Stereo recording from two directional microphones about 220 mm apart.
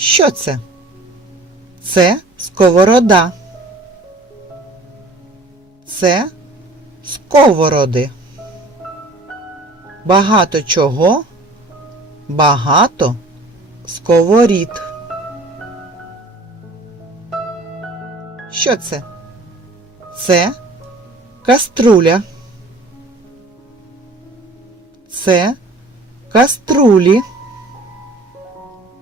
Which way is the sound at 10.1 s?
20° right (ahead or behind).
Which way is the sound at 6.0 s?
20° right (ahead or behind).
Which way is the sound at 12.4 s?
20° right (ahead or behind).